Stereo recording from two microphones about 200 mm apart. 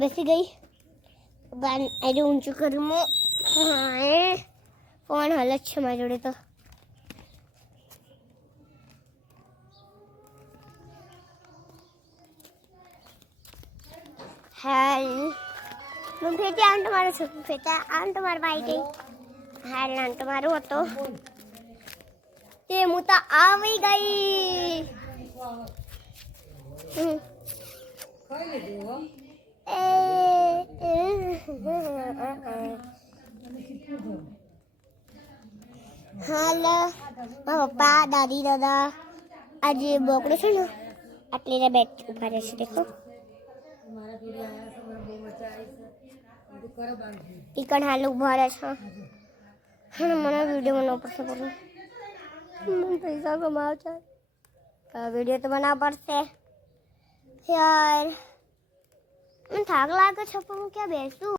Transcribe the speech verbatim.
બેસી ગઈ બાન આજે ઊંચું કરું હા ફોન હાલત છે મારી જોડે તો હાલ હું ફેટા આંટો મારું છું ફેટા આંટો મારવા આવી ગઈ હાલ આંટો મારું હતો તે હું તો આવી ગઈ હાલ મારા પપ્પા દાદી દાદા આજે બોકડો છે ને આટલી બેઠ ઉભા રહેશે દેખો ટીકણ હાલ ઉભા રહે છે હા મને વિડીયો બનાવવો પડશે બોલું મને પૈસા કમાવ છે વિડીયો તો બનાવવા પડશે યાર મને થાક લાગે છે પણ હું ક્યાં બેસું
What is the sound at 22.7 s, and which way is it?
Child singing, 10° left (ahead or behind).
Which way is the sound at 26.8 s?
Centre (ahead or behind).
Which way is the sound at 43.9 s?
20° left (ahead or behind).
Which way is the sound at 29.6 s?
Centre (ahead or behind).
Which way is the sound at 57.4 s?
15° left (ahead or behind).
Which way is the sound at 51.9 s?
55° left (ahead or behind).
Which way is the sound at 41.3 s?
20° right (ahead or behind).